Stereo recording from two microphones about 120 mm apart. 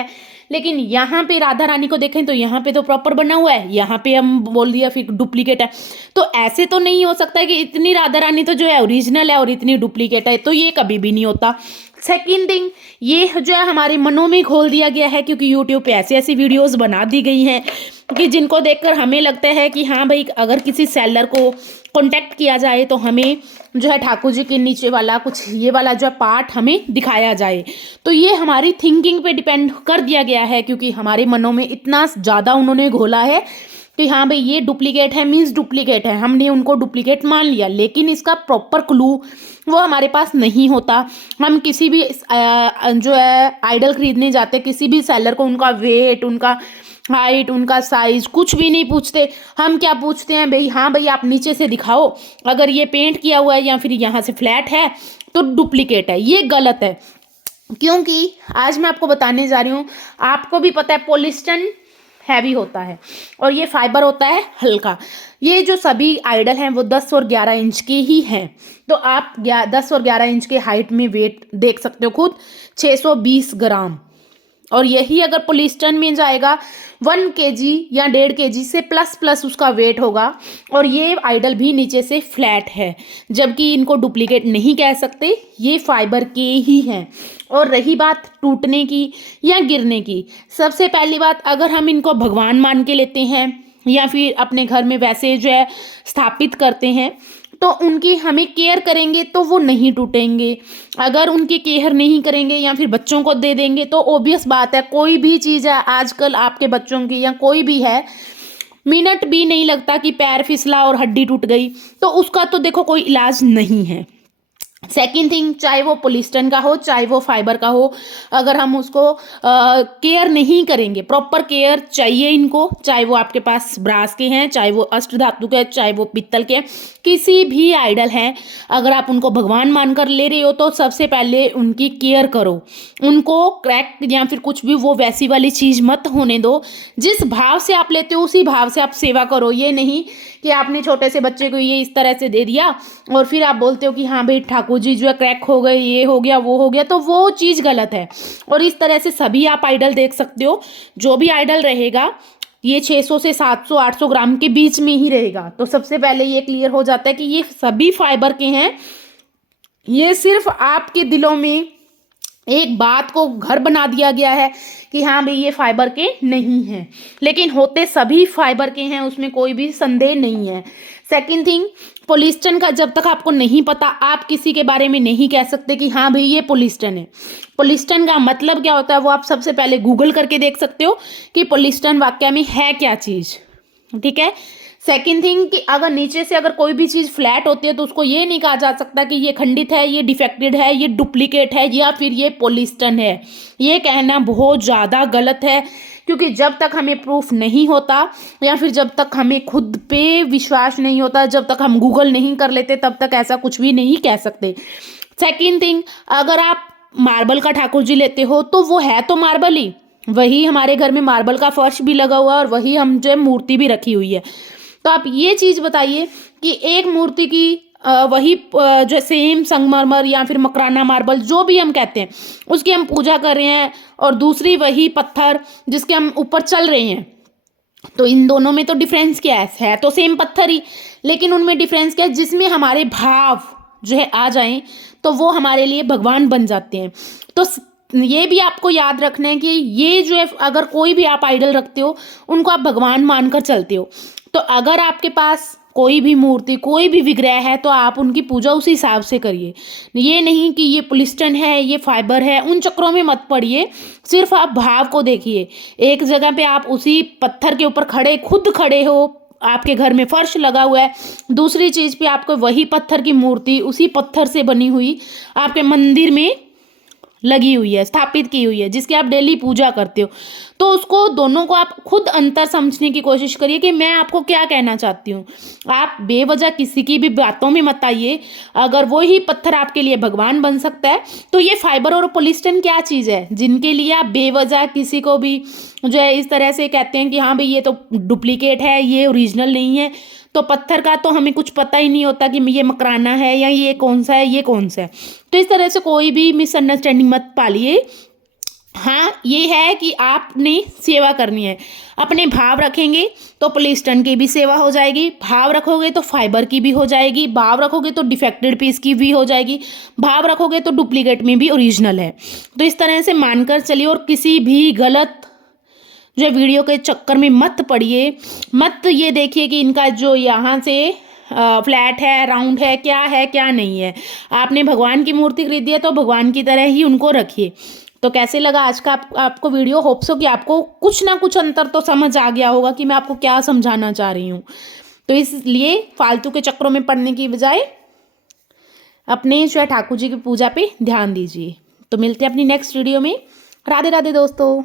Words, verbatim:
लेकिन यहाँ पे राधा रानी को देखें तो यहाँ पे तो प्रॉपर बना हुआ है, यहाँ पे हम बोल दिया फिर डुप्लीकेट है। तो ऐसे तो नहीं हो सकता है कि इतनी राधा रानी तो जो है ओरिजिनल है और इतनी डुप्लीकेट है, तो ये कभी भी नहीं होता। सेकंड थिंग, ये जो है हमारे मनों में खोल दिया गया है, क्योंकि यूट्यूब पे ऐसी ऐसी वीडियोस बना दी गई हैं कि जिनको देखकर हमें लगता है कि हाँ भाई अगर किसी सेलर को कांटेक्ट किया जाए तो हमें जो है ठाकुर जी के नीचे वाला कुछ ये वाला जो है पार्ट हमें दिखाया जाए। तो ये हमारी थिंकिंग पे डिपेंड कर दिया गया है, क्योंकि हमारे मनों में इतना ज़्यादा उन्होंने घोला है कि हाँ भाई ये डुप्लीकेट है मीन्स डुप्लीकेट है, हमने उनको डुप्लीकेट मान लिया, लेकिन इसका प्रॉपर क्लू वो हमारे पास नहीं होता। हम किसी भी जो है आइडल खरीदने जाते किसी भी सेलर को उनका वेट, उनका हाइट, उनका साइज कुछ भी नहीं पूछते। हम क्या पूछते हैं भाई, हाँ भाई आप नीचे से दिखाओ, अगर ये पेंट किया हुआ है या फिर यहाँ से फ्लैट है तो डुप्लीकेट है। ये गलत है, क्योंकि आज मैं आपको बताने जा रही हूँ, आपको भी पता है पॉलिस्टन हैवी होता है और ये फाइबर होता है हल्का। ये जो सभी आइडल हैं वो दस और ग्यारह इंच के ही हैं, तो आप दस और ग्यारह इंच के हाइट में वेट देख सकते हो खुद छः सौ बीस ग्राम, और यही अगर पॉलिस्टन में जाएगा वन केजी या डेढ़ केजी से प्लस प्लस उसका वेट होगा, और ये आइडल भी नीचे से फ्लैट है, जबकि इनको डुप्लीकेट नहीं कह सकते, ये फाइबर के ही हैं। और रही बात टूटने की या गिरने की, सबसे पहली बात, अगर हम इनको भगवान मान के लेते हैं या फिर अपने घर में वैसे जो है स्थापित करते हैं, तो उनकी हमें केयर करेंगे तो वो नहीं टूटेंगे। अगर उनकी केयर नहीं करेंगे या फिर बच्चों को दे देंगे तो ऑब्वियस बात है, कोई भी चीज़ है आजकल आपके बच्चों की या कोई भी है, मिनट भी नहीं लगता कि पैर फिसला और हड्डी टूट गई, तो उसका तो देखो कोई इलाज नहीं है। सेकेंड थिंग, चाहे वो पॉलिस्टन का हो चाहे वो फाइबर का हो, अगर हम उसको आ, केयर नहीं करेंगे, प्रॉपर केयर चाहिए इनको, चाहे वो आपके पास ब्रास के हैं, चाहे वो अष्ट धातु के, चाहे वो पित्तल के, किसी भी आइडल हैं, अगर आप उनको भगवान मानकर ले रहे हो तो सबसे पहले उनकी केयर करो, उनको क्रैक या फिर कुछ भी वो वैसी वाली चीज़ मत होने दो। जिस भाव से आप लेते हो उसी भाव से आप सेवा करो। ये नहीं कि आपने छोटे से बच्चे को ये इस तरह से दे दिया और फिर आप बोलते हो कि हाँ भाई ठाकुर जी जो है क्रैक हो गए, ये हो गया वो हो गया, तो वो चीज़ गलत है। और इस तरह से सभी आप आइडल देख सकते हो, जो भी आइडल रहेगा ये छः सौ से सात सौ आठ सौ ग्राम के बीच में ही रहेगा। तो सबसे पहले ये क्लियर हो जाता है कि ये सभी फाइबर के हैं। ये सिर्फ आपके दिलों में एक बात को घर बना दिया गया है कि हाँ भाई ये फाइबर के नहीं हैं, लेकिन होते सभी फाइबर के हैं, उसमें कोई भी संदेह नहीं है। सेकंड थिंग, पॉलिस्टन का जब तक आपको नहीं पता, आप किसी के बारे में नहीं कह सकते कि हाँ भाई ये पॉलिस्टन है। पॉलिस्टन का मतलब क्या होता है वो आप सबसे पहले गूगल करके देख सकते हो कि पॉलिस्टन वाकई में है क्या चीज़। ठीक है। सेकंड थिंग कि अगर नीचे से अगर कोई भी चीज़ फ्लैट होती है तो उसको ये नहीं कहा जा सकता कि ये खंडित है, ये डिफेक्टेड है, ये डुप्लीकेट है या फिर ये पॉलिस्टन है। ये कहना बहुत ज़्यादा गलत है, क्योंकि जब तक हमें प्रूफ नहीं होता या फिर जब तक हमें खुद पे विश्वास नहीं होता, जब तक हम गूगल नहीं कर लेते, तब तक ऐसा कुछ भी नहीं कह सकते। सेकंड थिंग, अगर आप मार्बल का ठाकुर जी लेते हो तो वो है तो मार्बल ही, वही हमारे घर में मार्बल का फर्श भी लगा हुआ है और वही हम जो है मूर्ति भी रखी हुई है। तो आप ये चीज़ बताइए कि एक मूर्ति की आ, वही आ, जो सेम संगमरमर या फिर मकराना मार्बल जो भी हम कहते हैं उसकी हम पूजा कर रहे हैं, और दूसरी वही पत्थर जिसके हम ऊपर चल रहे हैं, तो इन दोनों में तो डिफरेंस क्या है? है तो सेम पत्थर ही, लेकिन उनमें डिफरेंस क्या है? जिसमें हमारे भाव जो है आ जाएं तो वो हमारे लिए भगवान बन जाते हैं। तो ये भी आपको याद रखना है कि ये जो है अगर कोई भी आप आइडल रखते हो उनको आप भगवान मानकर चलते हो, तो अगर आपके पास कोई भी मूर्ति कोई भी विग्रह है तो आप उनकी पूजा उसी हिसाब से करिए। ये नहीं कि ये पॉलिस्टन है, ये फाइबर है, उन चक्रों में मत पड़िए, सिर्फ आप भाव को देखिए। एक जगह पे आप उसी पत्थर के ऊपर खड़े खुद खड़े हो, आपके घर में फर्श लगा हुआ है, दूसरी चीज़ पे आपको वही पत्थर की मूर्ति उसी पत्थर से बनी हुई आपके मंदिर में लगी हुई है, स्थापित की हुई है, जिसकी आप डेली पूजा करते हो, तो उसको दोनों को आप खुद अंतर समझने की कोशिश करिए कि मैं आपको क्या कहना चाहती हूँ। आप बेवजह किसी की भी बातों में मत आइए। अगर वही पत्थर आपके लिए भगवान बन सकता है तो ये फाइबर और पॉलिस्टन क्या चीज़ है जिनके लिए आप बेवजह किसी को भी जो है इस तरह से कहते हैं कि हाँ भाई ये तो डुप्लीकेट है, ये ओरिजिनल नहीं है। तो पत्थर का तो हमें कुछ पता ही नहीं होता कि ये मकराना है या ये कौन सा है, ये कौन सा है। तो इस तरह से कोई भी मिसअंडरस्टैंडिंग मत पालिए। हाँ, ये है कि आपने सेवा करनी है, अपने भाव रखेंगे तो पॉलिस्टन की भी सेवा हो जाएगी, भाव रखोगे तो फाइबर की भी हो जाएगी, भाव रखोगे तो डिफेक्टेड पीस की भी हो जाएगी, भाव रखोगे तो डुप्लीकेट में भी ओरिजिनल है। तो इस तरह से मानकर चलिए और किसी भी गलत जो वीडियो के चक्कर में मत पड़िए। मत ये देखिए कि इनका जो यहाँ से फ्लैट है, राउंड है, क्या है क्या नहीं है। आपने भगवान की मूर्ति खरीदी है तो भगवान की तरह ही उनको रखिए। तो कैसे लगा आज का आप, आपको वीडियो? होप सो कि आपको कुछ ना कुछ अंतर तो समझ आ गया होगा कि मैं आपको क्या समझाना चाह रही हूँ। तो इसलिए फालतू के चक्रों में पड़ने की बजाय अपने जो है ठाकुर जी की पूजा पे ध्यान दीजिए। तो मिलते हैं अपनी नेक्स्ट वीडियो में। राधे राधे दोस्तों।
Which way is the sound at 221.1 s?
40° right (ahead or behind).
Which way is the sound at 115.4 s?
30° right (ahead or behind).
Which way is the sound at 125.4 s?
50° right (ahead or behind).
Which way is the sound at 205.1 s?
45° right (ahead or behind).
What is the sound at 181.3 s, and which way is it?
A woman's voice, 40° right (ahead or behind).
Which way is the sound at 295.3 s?
50° right (ahead or behind).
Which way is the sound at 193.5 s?
40° right (ahead or behind).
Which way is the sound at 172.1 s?
40° right (ahead or behind).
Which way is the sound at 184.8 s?
40° right (ahead or behind).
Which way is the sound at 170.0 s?
25° right (ahead or behind).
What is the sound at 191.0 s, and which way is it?
A woman's voice, 70° right (ahead or behind).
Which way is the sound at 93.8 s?
70° right (ahead or behind).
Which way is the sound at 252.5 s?
40° right (ahead or behind).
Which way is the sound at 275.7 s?
55° right (ahead or behind).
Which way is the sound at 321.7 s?
80° right.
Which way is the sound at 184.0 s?
70° right (ahead or behind).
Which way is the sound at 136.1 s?
50° right (ahead or behind).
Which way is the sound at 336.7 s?
35° right (ahead or behind).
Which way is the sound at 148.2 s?
30° right (ahead or behind).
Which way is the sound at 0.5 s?
Centre (ahead or behind).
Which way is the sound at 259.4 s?
75° right (ahead or behind).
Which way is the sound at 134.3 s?
40° right (ahead or behind).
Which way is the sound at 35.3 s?
25° right (ahead or behind).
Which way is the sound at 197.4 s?
45° right (ahead or behind).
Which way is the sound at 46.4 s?
15° right (ahead or behind).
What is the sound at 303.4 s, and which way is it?
A woman's voice, 60° right (ahead or behind).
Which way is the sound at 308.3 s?
90° right.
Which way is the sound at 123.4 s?
85° right.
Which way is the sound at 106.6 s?
25° right (ahead or behind).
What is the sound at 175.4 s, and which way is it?
Speech, 35° right (ahead or behind).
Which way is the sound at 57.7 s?
25° right (ahead or behind).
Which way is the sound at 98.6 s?
45° right (ahead or behind).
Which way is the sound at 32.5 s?
30° right (ahead or behind).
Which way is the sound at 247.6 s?
40° right (ahead or behind).